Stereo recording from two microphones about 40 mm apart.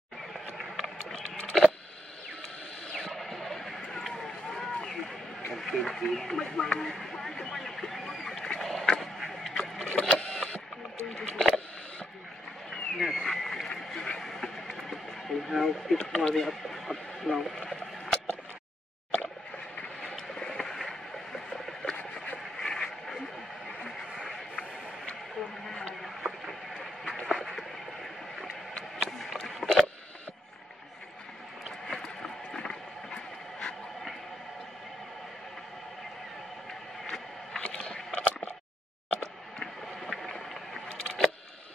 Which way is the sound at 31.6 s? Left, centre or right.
Centre.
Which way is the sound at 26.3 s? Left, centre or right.
Centre.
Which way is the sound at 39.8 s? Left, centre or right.
Centre.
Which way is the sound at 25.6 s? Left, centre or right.
Centre.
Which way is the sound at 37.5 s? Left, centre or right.
Left.